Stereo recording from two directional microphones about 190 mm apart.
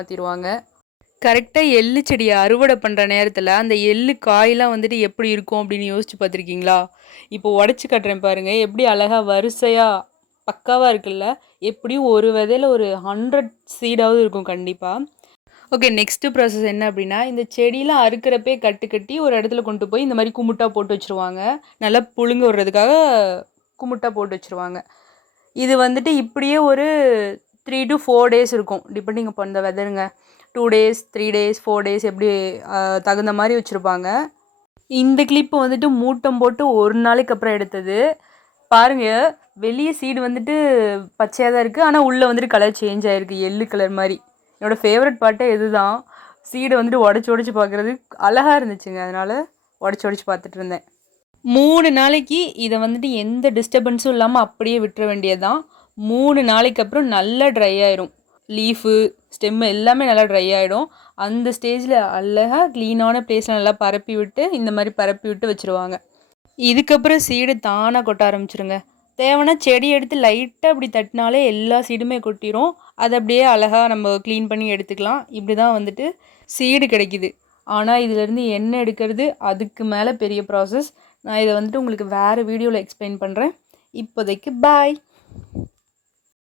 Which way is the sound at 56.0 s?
20° left (ahead or behind).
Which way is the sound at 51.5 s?
30° left (ahead or behind).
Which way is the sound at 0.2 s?
5° left (ahead or behind).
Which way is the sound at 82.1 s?
30° left (ahead or behind).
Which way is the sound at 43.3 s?
15° left (ahead or behind).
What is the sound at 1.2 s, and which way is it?
Speech, 55° left (ahead or behind).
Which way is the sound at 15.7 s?
55° left (ahead or behind).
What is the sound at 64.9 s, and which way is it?
Speech, 20° left (ahead or behind).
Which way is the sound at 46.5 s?
10° left (ahead or behind).